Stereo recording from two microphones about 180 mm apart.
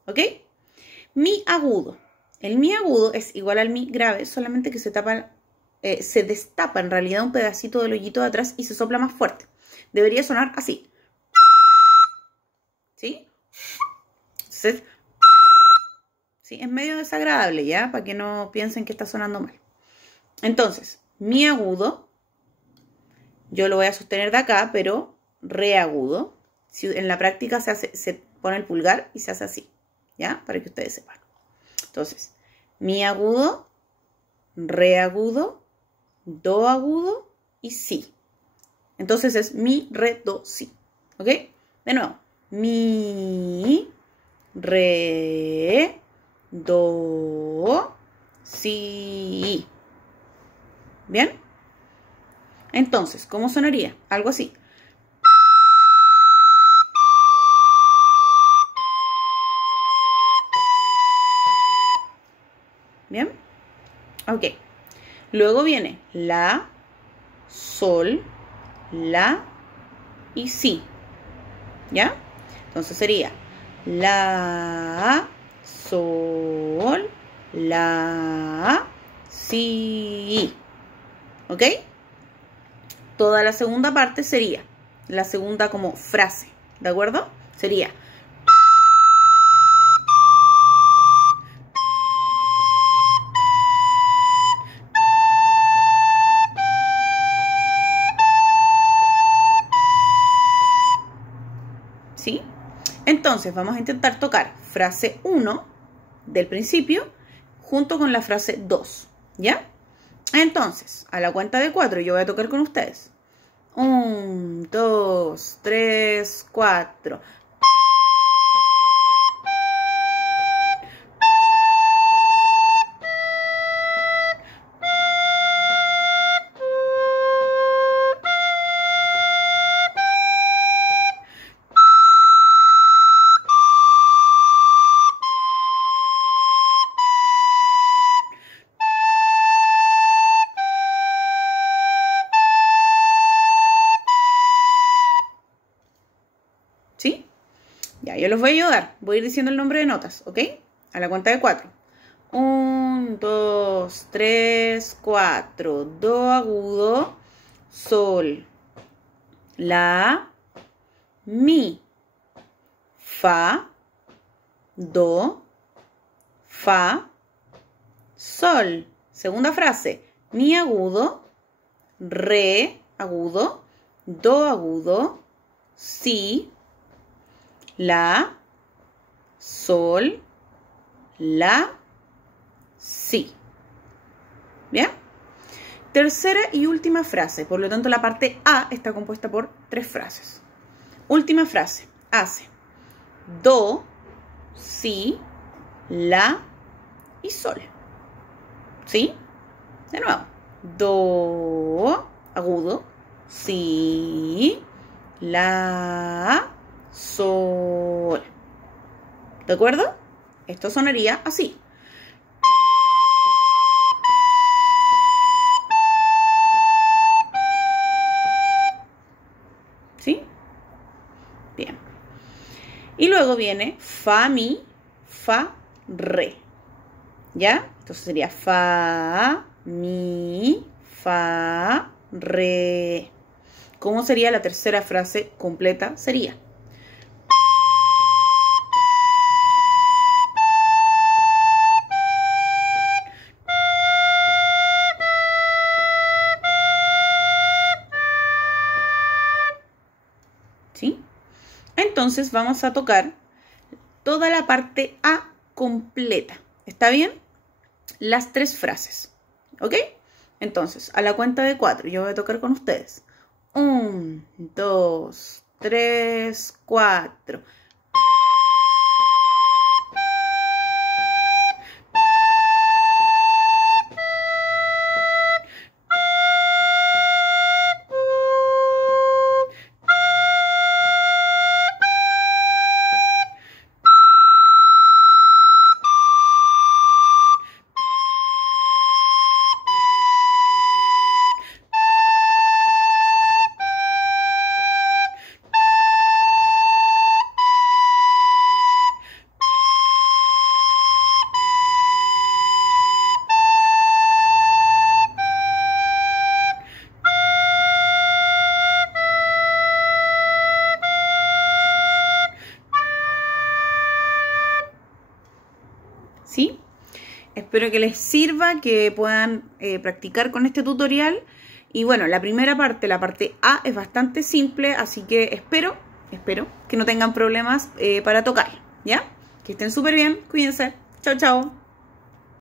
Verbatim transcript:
¿Ok? Mi agudo. El mi agudo es igual al mi grave, solamente que se tapa, eh, se destapa en realidad un pedacito del hoyito de atrás y se sopla más fuerte. Debería sonar así. ¿Sí? Entonces, sí, es medio desagradable, ¿ya? Para que no piensen que está sonando mal. Entonces, mi agudo, yo lo voy a sostener de acá, pero re agudo. Si en la práctica se, hace, se pone el pulgar y se hace así, ¿ya? Para que ustedes sepan. Entonces, mi agudo, re agudo, do agudo y si. Entonces es mi, re, do, si. ¿Ok? De nuevo. Mi, re, do, si. ¿Bien? Entonces, ¿cómo sonaría? Algo así. ¿Bien? Ok. Luego viene la, sol, la y si. ¿Ya? Entonces sería la, sol, la, si. ¿Ok? Toda la segunda parte sería la segunda como frase. ¿De acuerdo? Sería ¿sí? Entonces vamos a intentar tocar frase uno del principio junto con la frase dos, ¿ya? Entonces, a la cuenta de cuatro yo voy a tocar con ustedes. Un, dos, tres, cuatro. ¿Sí? Ya, yo los voy a ayudar. Voy a ir diciendo el nombre de notas, ¿ok? A la cuenta de cuatro. Un, dos, tres, cuatro. Do agudo, sol, la, mi, fa, do, fa, sol. Segunda frase. Mi agudo, re agudo, do agudo, si, la, sol, la, si. ¿Bien? Tercera y última frase. Por lo tanto, la parte A está compuesta por tres frases. Última frase. Hace do, si, la y sol. ¿Sí? De nuevo. Do, agudo, si, la, sol. ¿De acuerdo? Esto sonaría así. ¿Sí? Bien. Y luego viene fa, mi, fa, re. ¿Ya? Entonces sería fa, mi, fa, re. ¿Cómo sería la tercera frase completa? Sería ¿sí? Entonces vamos a tocar toda la parte A completa. ¿Está bien? Las tres frases. ¿Ok? Entonces, a la cuenta de cuatro, yo voy a tocar con ustedes. Un, dos, tres, cuatro. ¿Sí? Espero que les sirva, que puedan eh, practicar con este tutorial. Y bueno, la primera parte, la parte A, es bastante simple, así que espero, espero que no tengan problemas eh, para tocar, ¿ya? Que estén súper bien, cuídense. Chao, chao.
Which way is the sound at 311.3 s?
10° right (ahead or behind).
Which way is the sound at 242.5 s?
5° right (ahead or behind).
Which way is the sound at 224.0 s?
15° left (ahead or behind).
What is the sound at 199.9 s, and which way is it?
A woman's voice, 10° left (ahead or behind).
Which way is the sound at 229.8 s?
10° right (ahead or behind).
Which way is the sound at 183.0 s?
55° right (ahead or behind).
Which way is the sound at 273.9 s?
10° right (ahead or behind).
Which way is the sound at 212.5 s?
Centre (ahead or behind).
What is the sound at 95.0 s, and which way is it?
Flute, centre (ahead or behind).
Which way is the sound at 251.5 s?
15° left (ahead or behind).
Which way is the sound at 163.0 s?
10° left (ahead or behind).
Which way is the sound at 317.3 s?
10° left (ahead or behind).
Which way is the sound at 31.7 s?
15° left (ahead or behind).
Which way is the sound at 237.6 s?
5° left (ahead or behind).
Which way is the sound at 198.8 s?
50° right (ahead or behind).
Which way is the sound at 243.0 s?
15° left (ahead or behind).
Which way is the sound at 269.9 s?
15° right (ahead or behind).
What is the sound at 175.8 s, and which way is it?
A woman's voice, 55° right (ahead or behind).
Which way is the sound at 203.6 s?
50° right (ahead or behind).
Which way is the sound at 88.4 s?
5° right (ahead or behind).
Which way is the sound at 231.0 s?
10° left (ahead or behind).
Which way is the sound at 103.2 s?
15° left (ahead or behind).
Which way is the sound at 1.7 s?
5° right (ahead or behind).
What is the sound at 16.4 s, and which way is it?
A woman's voice, 15° left (ahead or behind).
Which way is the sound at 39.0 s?
15° left (ahead or behind).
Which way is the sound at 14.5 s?
15° left (ahead or behind).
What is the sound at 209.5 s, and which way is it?
A woman's voice, 10° left (ahead or behind).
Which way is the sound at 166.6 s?
15° left (ahead or behind).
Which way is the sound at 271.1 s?
15° right (ahead or behind).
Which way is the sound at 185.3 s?
15° left (ahead or behind).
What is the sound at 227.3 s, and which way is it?
Speech, 10° left (ahead or behind).